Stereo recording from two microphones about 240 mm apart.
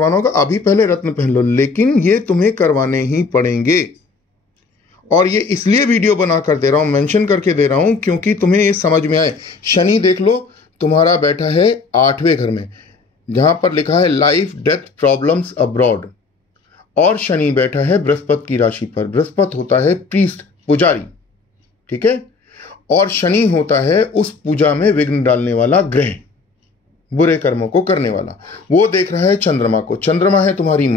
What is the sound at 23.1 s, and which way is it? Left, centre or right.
Speech, centre.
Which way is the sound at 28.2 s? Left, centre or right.
Centre.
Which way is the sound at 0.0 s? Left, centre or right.
Centre.